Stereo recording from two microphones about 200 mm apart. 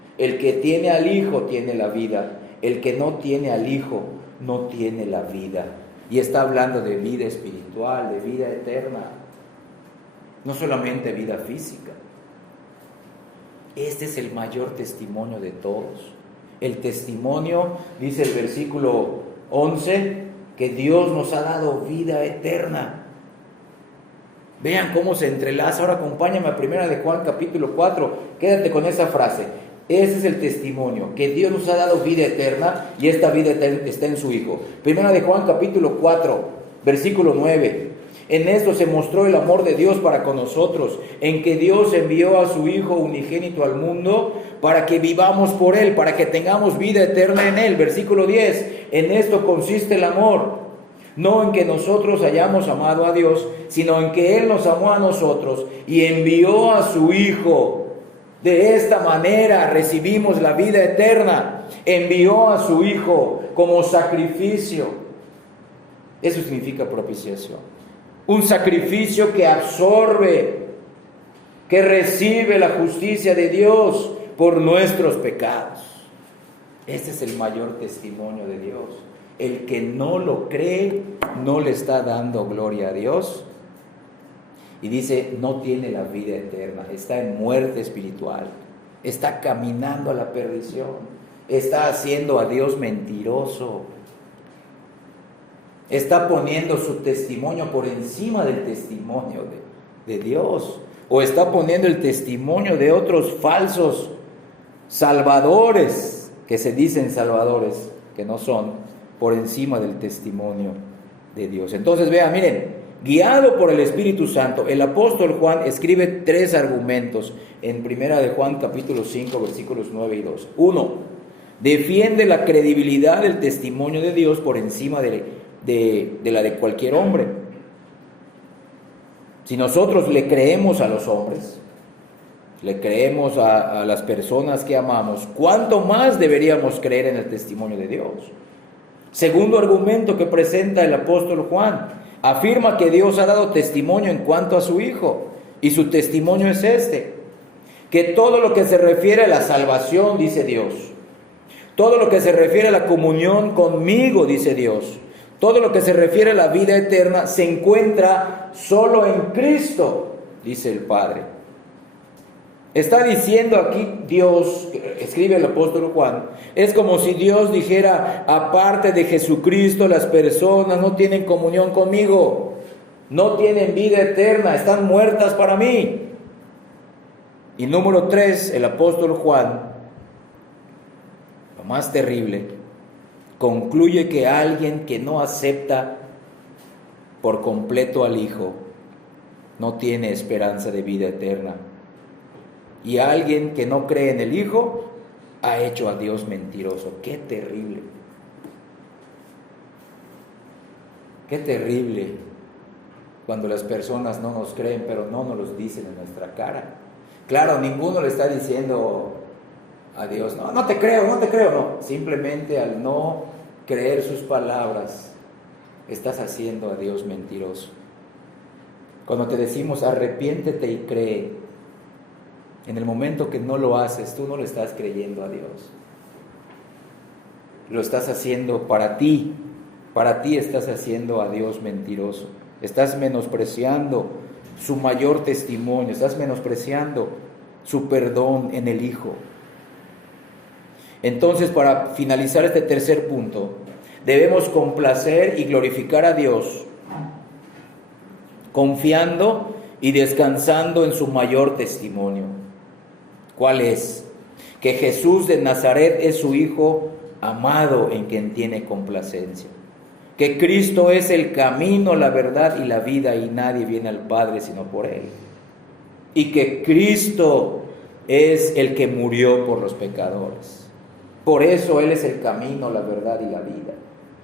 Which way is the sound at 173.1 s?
40° left (ahead or behind).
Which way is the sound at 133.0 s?
30° left (ahead or behind).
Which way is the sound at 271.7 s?
30° left (ahead or behind).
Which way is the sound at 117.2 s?
25° left (ahead or behind).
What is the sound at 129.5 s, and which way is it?
Speech, 30° left (ahead or behind).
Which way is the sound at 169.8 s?
55° left (ahead or behind).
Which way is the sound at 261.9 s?
55° left (ahead or behind).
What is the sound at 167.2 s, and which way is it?
Speech, 60° left (ahead or behind).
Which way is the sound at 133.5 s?
70° left (ahead or behind).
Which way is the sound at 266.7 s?
55° left (ahead or behind).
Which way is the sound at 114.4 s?
55° left (ahead or behind).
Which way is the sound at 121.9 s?
65° left (ahead or behind).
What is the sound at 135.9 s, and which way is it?
A man's voice, 60° left (ahead or behind).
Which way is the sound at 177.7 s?
35° left (ahead or behind).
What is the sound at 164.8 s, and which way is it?
A man's voice, 40° left (ahead or behind).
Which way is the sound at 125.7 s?
60° left (ahead or behind).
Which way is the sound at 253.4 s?
65° left (ahead or behind).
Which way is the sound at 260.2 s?
65° left (ahead or behind).